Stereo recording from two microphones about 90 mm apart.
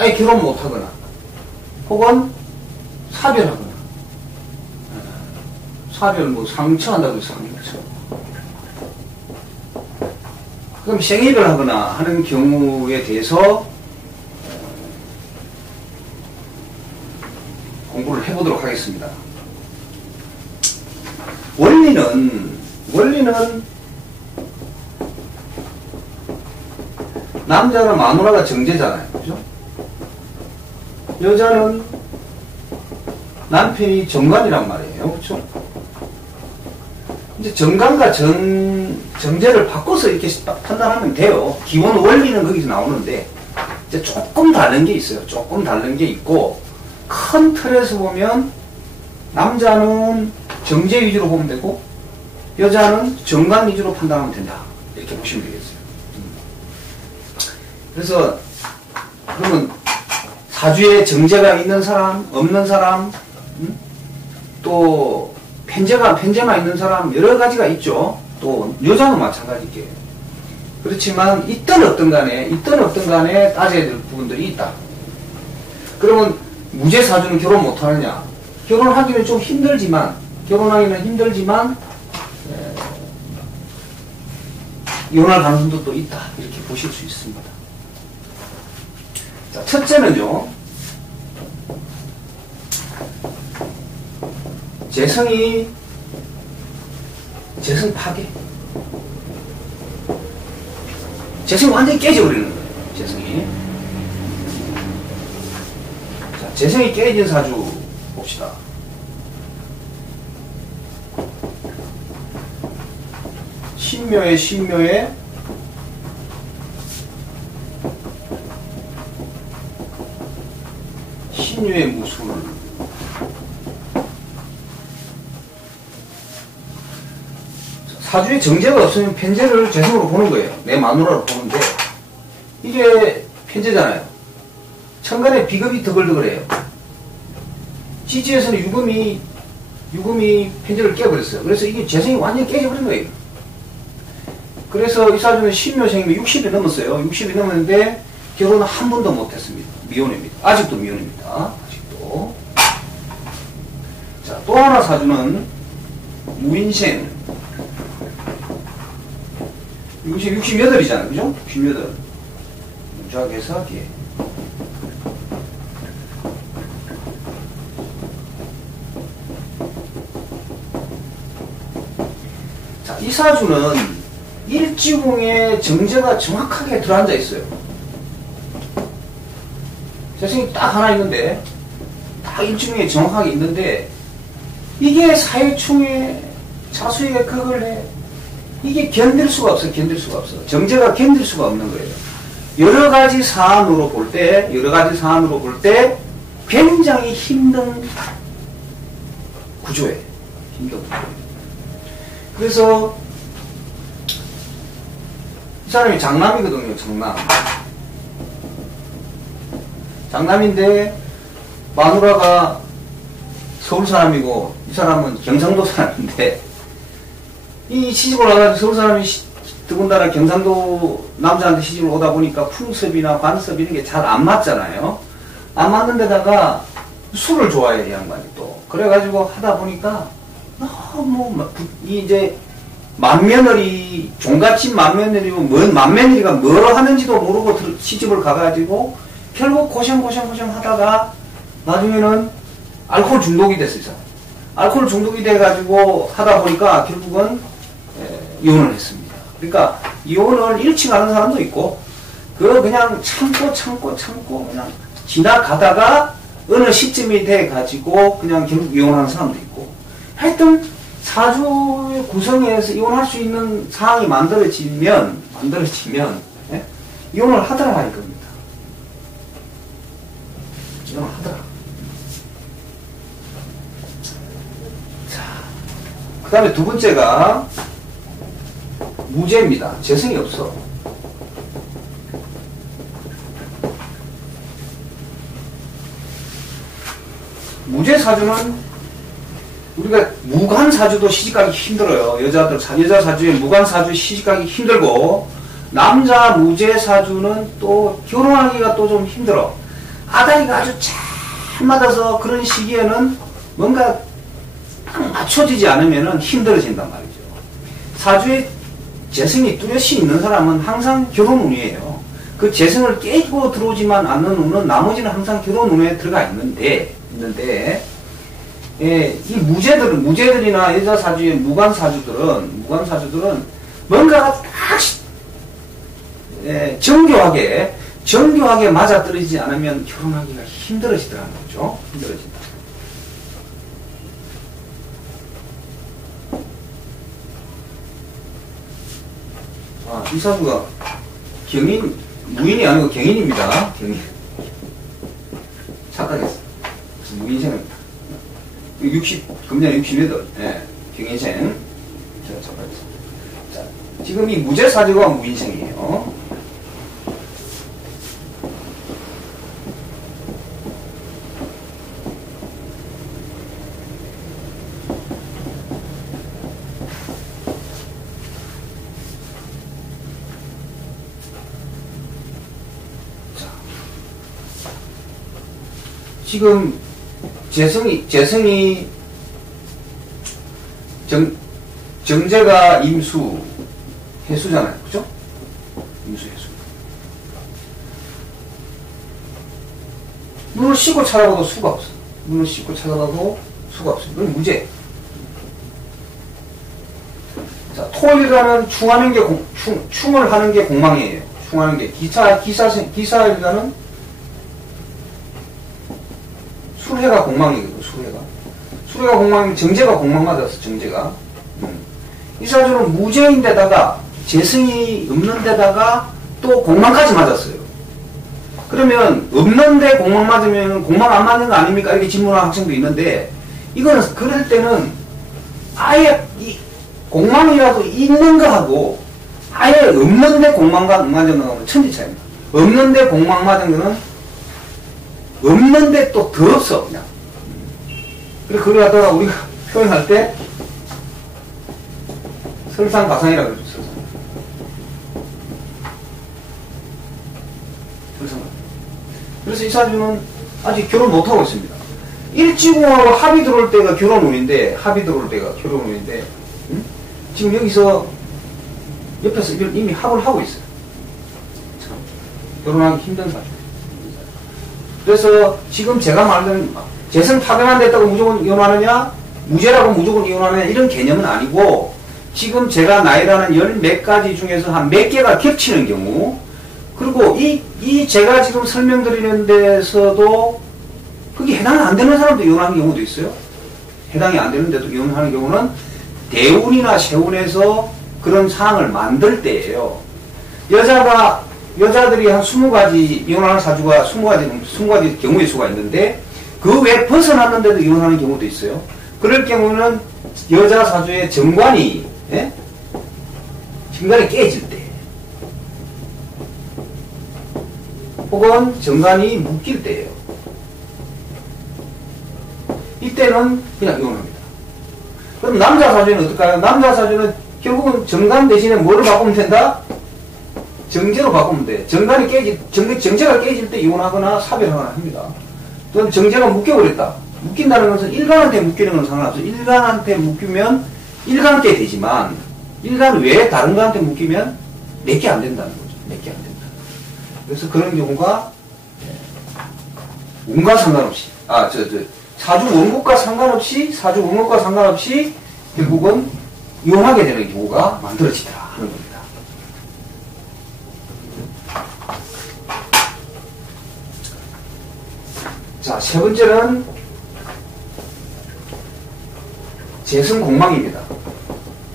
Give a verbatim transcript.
아예 결혼 못하거나 혹은 사별하거나 사별 뭐 상처한다고 해서 상처 그럼 생입을 하거나 하는 경우에 대해서 공부를 해보도록 하겠습니다. 원리는 원리는 남자는 마누라가 정제잖아요. 그죠? 여자는 남편이 정관이란 말이에요. 그렇죠? 이제 정관과 정, 정제를 바꿔서 이렇게 딱 판단하면 돼요. 기본 원리는 거기서 나오는데 이제 조금 다른 게 있어요. 조금 다른 게 있고 큰 틀에서 보면 남자는 정제 위주로 보면 되고 여자는 정관 위주로 판단하면 된다. 이렇게 보시면 되겠어요. 그래서 그러면 사주에 정제가 있는 사람, 없는 사람, 음? 또 편제가 편제만 있는 사람 여러 가지가 있죠. 또 여자는 마찬가지게. 그렇지만 있든 없든 간에 있든 없든 간에 따져야 될 부분들이 있다. 그러면 무죄 사주는 결혼 못 하느냐? 결혼하기는 좀 힘들지만 결혼하기는 힘들지만 에, 이혼할 가능성도 또 있다. 이렇게 보실 수 있습니다. 자, 첫째는요. 재성이 재성 파괴. 재성이 완전히 깨져버리는 거예요. 재성이. 자, 재성이 깨진 사주 봅시다. 신묘에 신묘에 신유의 무술 사주에 정제가 없으면 편제를 재성으로 보는 거예요. 내 마누라로 보는데 이게 편제잖아요. 천간에 비급이 더글더글해요. 지지에서는 유금이 유금이 편제를 깨버렸어요. 그래서 이게 재성이 완전히 깨져버린 거예요. 그래서 이 사주는 신묘생이 육십이 넘었어요. 육십이 넘었는데 결혼은 한 번도 못했습니다. 미혼입니다. 아직도 미혼입니다. 아직도. 자, 또 하나 사주는 무인생. 이것이 육십팔이잖아요. 그죠? 육십팔. 무작에서 뒤에. 자, 이 사주는 일지궁에 정제가 정확하게 들어앉아 있어요. 재성이 딱 하나 있는데, 딱 일지궁에 정확하게 있는데, 이게 사회충에, 자수에 극을 해. 이게 견딜 수가 없어, 견딜 수가 없어. 정제가 견딜 수가 없는 거예요. 여러 가지 사안으로 볼 때, 여러 가지 사안으로 볼 때, 굉장히 힘든 구조예요. 힘든 구조예요. 그래서, 이 사람이 장남이거든요, 장남. 장남인데, 마누라가 서울 사람이고, 이 사람은 경상도 사람인데, 이 시집을 와가지고 서울 사람이 시, 더군다나 경상도 남자한테 시집을 오다 보니까 풍습이나 관습 이런 게 잘 안 맞잖아요. 안 맞는 데다가 술을 좋아해, 이 양반이 또. 그래가지고 하다 보니까 너무, 이제, 맏며느리, 종갓집 맏며느리고, 뭐, 맏며느리가 뭘 하는지도 모르고 시집을 가가지고, 결국 고생고생고생 하다가, 나중에는 알코올 중독이 됐어요, 이 사람. 알코올 중독이 돼가지고 하다 보니까 결국은 에, 이혼을 했습니다. 그러니까 이혼을 일찍 하는 사람도 있고, 그걸 그냥 참고 참고 참고 그냥 지나가다가 어느 시점이 돼가지고 그냥 결국 이혼하는 사람도 있고, 하여튼 사주의 구성에서 이혼할 수 있는 상황이 만들어지면, 만들어지면, 예? 이혼을 하더라 할 겁니다. 이혼을 하더라. 그 다음에 두 번째가 무죄입니다. 재성이 없어. 무죄사주는 우리가 무관사주도 시집가기 힘들어요. 여자들, 여자 사주에 무관사주 시집가기 힘들고, 남자 무죄사주는 또 결혼하기가 또 좀 힘들어. 아다리가 아주 잘 맞아서 그런 시기에는 뭔가 딱 맞춰지지 않으면 힘들어진단 말이죠. 사주에 재성이 뚜렷이 있는 사람은 항상 결혼운이에요. 그 재성을 깨고 들어오지만 않는 운은 나머지는 항상 결혼운에 들어가 있는데, 있는데, 예, 이 무죄들은, 무죄들이나 여자 사주의 무관사주들은, 무관사주들은 뭔가가 딱, 예, 정교하게, 정교하게 맞아떨어지지 않으면 결혼하기가 힘들어지더라는 거죠. 힘들어진다. 아, 이 사주가 경인, 무인이 아니고 경인입니다. 경인. 착각했어. 무인생입니다. 육십, 금년 육십팔, 예, 경인생. 제가 착각했어. 자, 지금 이 무죄사주가 무인생이에요. 지금 재성이 재성이 정 정제가 임수 해수잖아요, 그죠? 임수 해수. 눈을 씻고 찾아봐도 수가 없어. 눈을 씻고 찾아봐도 수가 없어. 이건 무죄. 자, 토일간은 충하는 게 공, 충 충을 하는 게 공망이에요. 충하는 게 기사 기사 기사일간은 수해가 공망이거든, 수해가. 수해가 공망이, 정제가 공망 맞았어, 정제가. 음. 이 사주는 무죄인데다가, 재성이 없는데다가, 또 공망까지 맞았어요. 그러면, 없는데 공망 맞으면, 공망 안 맞는 거 아닙니까? 이렇게 질문하는 학생도 있는데, 이거는, 그럴 때는, 아예, 이, 공망이라도 있는 거하고, 아예 없는데 공망 맞은 거하고 천지 차이입니다. 없는데 공망 맞은 거는, 없는데 또 더 없어, 그냥. 그래, 그걸 갖다가 우리가 표현할 때, 설상가상이라고 그러죠, 설상. 설상가상. 그래서 이 사주는 아직 결혼 못하고 있습니다. 일지궁하고 합이 들어올 때가 결혼운인데, 합이 들어올 때가 결혼운인데, 응? 지금 여기서, 옆에서 이미 합을 하고 있어요. 참, 결혼하기 힘든 사주. 그래서 지금 제가 말하는 재성 파견 안 됐다고 무조건 이혼하느냐, 무죄라고 무조건 이혼하느냐, 이런 개념은 아니고, 지금 제가 나이라는 열 몇 가지 중에서 한 몇 개가 겹치는 경우, 그리고 이, 이 제가 지금 설명드리는 데서도 그게 해당이 안 되는 사람도 이혼하는 경우도 있어요. 해당이 안 되는데도 이혼하는 경우는 대운이나 세운에서 그런 상황을 만들 때예요. 여자가 여자들이 한 스무 가지 이혼하는 사주가 스무 가지, 스무 가지 경우의 수가 있는데, 그 외에 벗어났는데도 이혼하는 경우도 있어요. 그럴 경우는 여자 사주의 정관이, 예? 정관이 깨질 때, 혹은 정관이 묶일 때예요. 이때는 그냥 이혼합니다. 그럼 남자 사주는 어떨까요? 남자 사주는 결국은 정관 대신에 뭐를 바꾸면 된다? 정제로 바꾸면 돼. 정관이 깨질, 정, 정제가 깨질 때 이혼하거나 사별하거나 합니다. 또는 정제가 묶여버렸다. 묶인다는 것은 일간한테 묶이는 건 상관없어. 일간한테 묶이면 일간 때 되지만, 일간 외에 다른 거한테 묶이면 몇 개 안 된다는 거죠. 몇 개 안 된다. 그래서 그런 경우가, 운과 상관없이, 아, 저, 저, 사주 원국과 상관없이, 사주 원국과 상관없이 결국은 이혼하게 되는 경우가 만들어지더라 하는 겁니다. 자, 세 번째는 재성 공망입니다.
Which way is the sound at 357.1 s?
15° left (ahead or behind).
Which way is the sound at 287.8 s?
10° left (ahead or behind).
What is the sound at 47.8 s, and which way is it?
A man's voice, 10° left (ahead or behind).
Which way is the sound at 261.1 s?
15° left (ahead or behind).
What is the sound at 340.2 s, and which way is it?
Speech, 5° left (ahead or behind).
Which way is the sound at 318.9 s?
10° left (ahead or behind).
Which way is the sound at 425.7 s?
10° left (ahead or behind).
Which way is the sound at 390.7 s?
15° left (ahead or behind).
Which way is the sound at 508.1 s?
5° left (ahead or behind).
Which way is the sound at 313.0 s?
5° right (ahead or behind).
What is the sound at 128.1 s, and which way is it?
Speech, 15° left (ahead or behind).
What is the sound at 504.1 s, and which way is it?
Speech, 15° left (ahead or behind).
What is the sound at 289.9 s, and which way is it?
Speech, 10° left (ahead or behind).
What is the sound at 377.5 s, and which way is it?
Speech, 15° left (ahead or behind).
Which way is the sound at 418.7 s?
5° left (ahead or behind).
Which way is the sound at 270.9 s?
10° left (ahead or behind).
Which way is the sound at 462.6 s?
5° left (ahead or behind).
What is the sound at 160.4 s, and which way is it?
Speech, 10° left (ahead or behind).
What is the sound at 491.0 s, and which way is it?
Speech, 5° left (ahead or behind).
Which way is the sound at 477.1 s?
5° right (ahead or behind).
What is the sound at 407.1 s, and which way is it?
A man's voice, 5° left (ahead or behind).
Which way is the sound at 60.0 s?
15° left (ahead or behind).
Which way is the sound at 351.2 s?
10° left (ahead or behind).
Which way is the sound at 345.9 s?
10° left (ahead or behind).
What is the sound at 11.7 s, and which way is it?
A man's voice, 5° left (ahead or behind).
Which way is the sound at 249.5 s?
5° left (ahead or behind).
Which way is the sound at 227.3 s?
15° left (ahead or behind).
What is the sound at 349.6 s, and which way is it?
Speech, 15° left (ahead or behind).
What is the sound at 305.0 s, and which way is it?
Dog, 15° left (ahead or behind).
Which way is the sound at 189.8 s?
10° left (ahead or behind).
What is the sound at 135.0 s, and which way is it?
Speech, 15° left (ahead or behind).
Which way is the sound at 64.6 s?
Centre (ahead or behind).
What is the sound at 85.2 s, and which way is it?
A man's voice, 5° left (ahead or behind).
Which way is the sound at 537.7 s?
15° left (ahead or behind).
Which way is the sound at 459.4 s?
15° left (ahead or behind).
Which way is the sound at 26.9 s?
5° left (ahead or behind).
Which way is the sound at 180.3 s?
15° left (ahead or behind).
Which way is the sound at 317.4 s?
15° left (ahead or behind).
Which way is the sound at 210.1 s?
15° left (ahead or behind).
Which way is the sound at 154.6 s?
10° left (ahead or behind).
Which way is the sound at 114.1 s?
15° left (ahead or behind).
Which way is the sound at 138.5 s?
15° left (ahead or behind).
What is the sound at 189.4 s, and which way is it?
Speech, 15° right (ahead or behind).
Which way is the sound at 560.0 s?
15° left (ahead or behind).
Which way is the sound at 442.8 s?
10° left (ahead or behind).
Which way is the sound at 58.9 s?
10° left (ahead or behind).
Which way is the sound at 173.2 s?
5° left (ahead or behind).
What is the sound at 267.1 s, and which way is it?
Speech, 10° left (ahead or behind).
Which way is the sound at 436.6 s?
10° left (ahead or behind).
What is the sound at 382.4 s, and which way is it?
A man's voice, 5° left (ahead or behind).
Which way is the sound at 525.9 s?
10° left (ahead or behind).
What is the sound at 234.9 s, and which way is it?
A man's voice, 10° left (ahead or behind).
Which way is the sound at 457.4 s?
10° left (ahead or behind).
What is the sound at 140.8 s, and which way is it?
Speech, 15° left (ahead or behind).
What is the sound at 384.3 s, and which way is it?
Speech, 15° left (ahead or behind).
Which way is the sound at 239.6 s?
15° right (ahead or behind).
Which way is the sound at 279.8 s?
15° left (ahead or behind).